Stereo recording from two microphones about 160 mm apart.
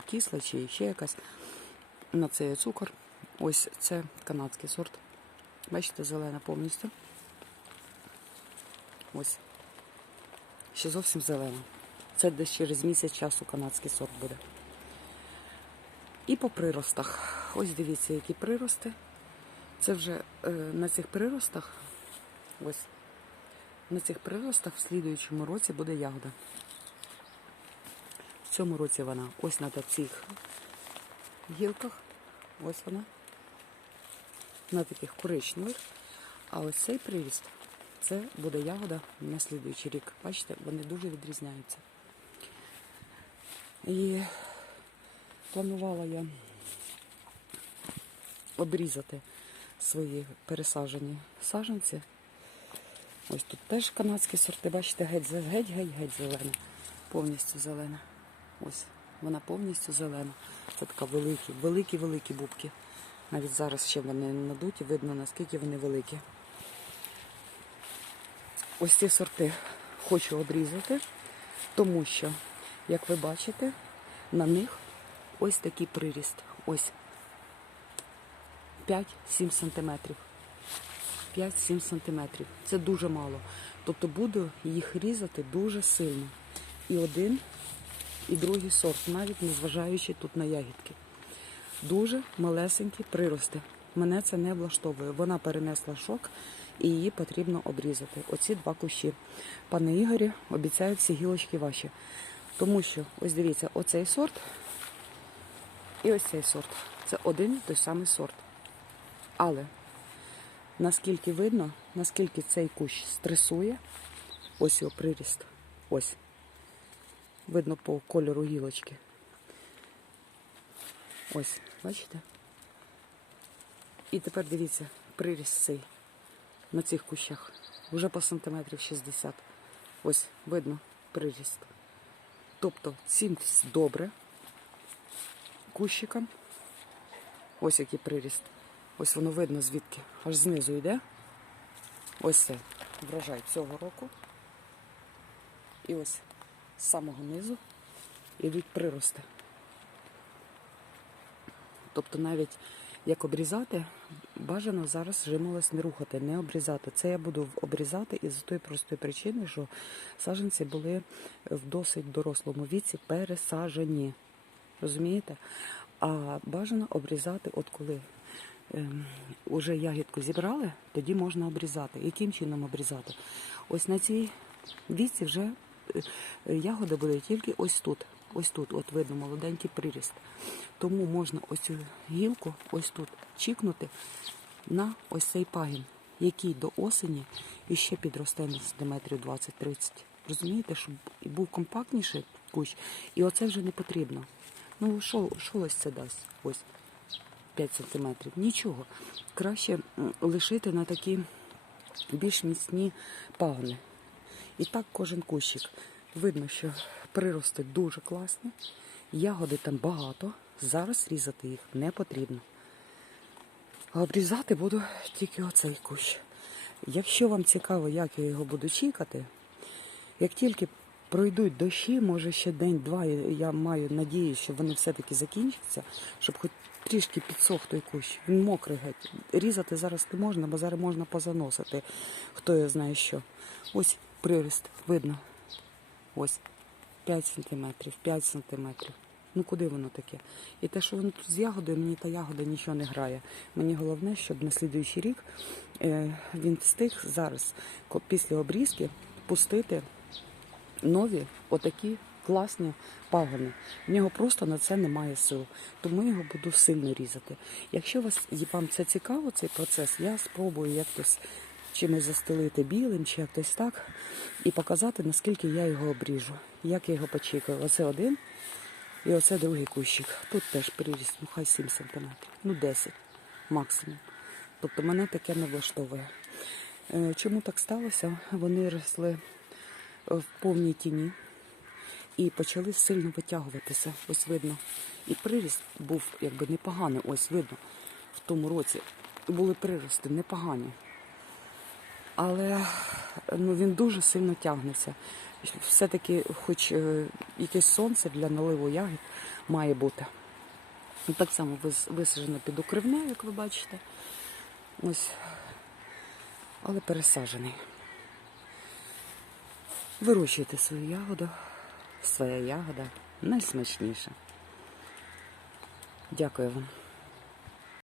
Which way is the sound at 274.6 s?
30° right (ahead or behind).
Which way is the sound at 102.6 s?
35° right (ahead or behind).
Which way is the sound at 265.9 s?
20° right (ahead or behind).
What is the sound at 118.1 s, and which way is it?
Speech, 30° right (ahead or behind).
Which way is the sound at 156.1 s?
25° right (ahead or behind).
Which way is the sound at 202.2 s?
35° right (ahead or behind).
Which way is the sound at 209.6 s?
25° right (ahead or behind).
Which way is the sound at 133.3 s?
25° right (ahead or behind).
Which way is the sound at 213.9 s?
20° right (ahead or behind).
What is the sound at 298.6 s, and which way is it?
Speech, 15° right (ahead or behind).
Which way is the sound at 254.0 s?
35° right (ahead or behind).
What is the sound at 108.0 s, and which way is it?
Speech, 30° right (ahead or behind).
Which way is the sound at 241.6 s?
20° right (ahead or behind).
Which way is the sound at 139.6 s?
30° right (ahead or behind).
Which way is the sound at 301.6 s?
30° right (ahead or behind).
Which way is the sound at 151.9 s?
25° right (ahead or behind).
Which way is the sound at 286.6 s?
15° right (ahead or behind).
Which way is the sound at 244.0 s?
15° right (ahead or behind).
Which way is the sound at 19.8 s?
30° right (ahead or behind).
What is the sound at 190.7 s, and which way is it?
Speech, 15° right (ahead or behind).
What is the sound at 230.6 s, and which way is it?
Speech, 25° right (ahead or behind).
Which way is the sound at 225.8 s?
25° right (ahead or behind).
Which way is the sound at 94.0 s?
25° right (ahead or behind).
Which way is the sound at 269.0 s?
20° right (ahead or behind).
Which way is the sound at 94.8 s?
15° right (ahead or behind).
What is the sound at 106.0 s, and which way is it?
Speech, 30° right (ahead or behind).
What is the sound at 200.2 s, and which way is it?
Speech, 30° right (ahead or behind).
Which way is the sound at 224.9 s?
40° right (ahead or behind).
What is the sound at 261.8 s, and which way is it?
Speech, 35° right (ahead or behind).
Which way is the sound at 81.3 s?
30° right (ahead or behind).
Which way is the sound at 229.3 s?
35° right (ahead or behind).